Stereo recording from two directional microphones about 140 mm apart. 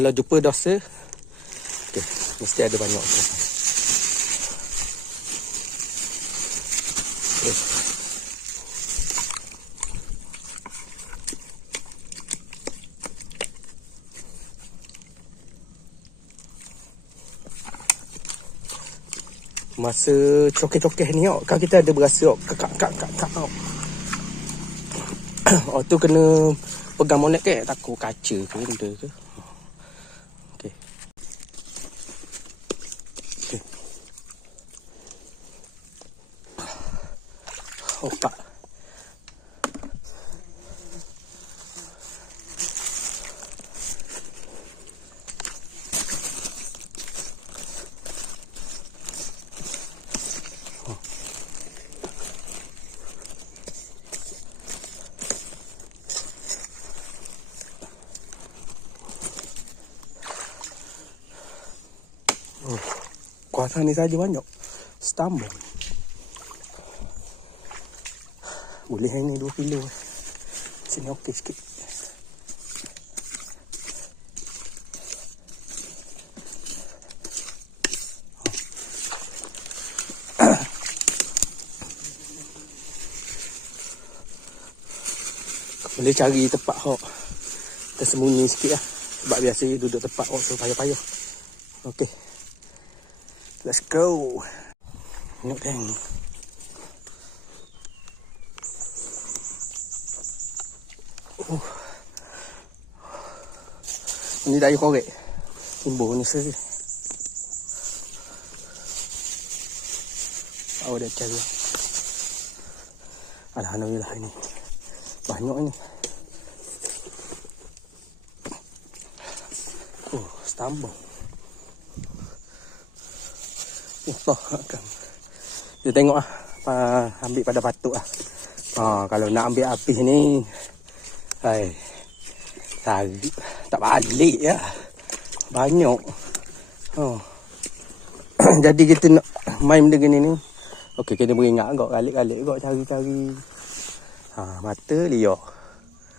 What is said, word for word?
Kalau jumpa dosa, okay, mesti ada banyak. Okay. Masa cokeh-cokeh ni, oh, kan kita ada berasa oh, kakak kakak kakak oh. Oh tu kena pegang monet ke takut kaca ke benda ke. Okey. Okey. Opak. Kawasan ni saja banyak stambon. Boleh yang ni dua kilo. Sini okey sikit. Boleh cari tempat hok tersembunyi sikit lah. Sebab biasa duduk tempat hok tu payah-payah. Okey. Let's go. Tengok teng. Oh. Ini dah air korek. Timbul ni seri. Oh dah cari. Alhamdulillah ini. Banyak ni. Oh, stambon. Oh, kan. Dia tengok ah, ah ambil pada patut ah. Ha, kalau nak ambil habis ni, hai. Tarik tak balik ya. Banyak. Oh. Jadi kita nak main benda gini ni. Okey, kena beringat agak kalik-kalik agak cari-cari. Ha, mata liar.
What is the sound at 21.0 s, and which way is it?
Speech, 15° left (ahead or behind).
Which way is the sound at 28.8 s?
Centre (ahead or behind).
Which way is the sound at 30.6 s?
10° left (ahead or behind).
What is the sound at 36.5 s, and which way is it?
Cough, 10° left (ahead or behind).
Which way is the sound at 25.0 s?
10° left (ahead or behind).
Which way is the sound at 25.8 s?
10° left (ahead or behind).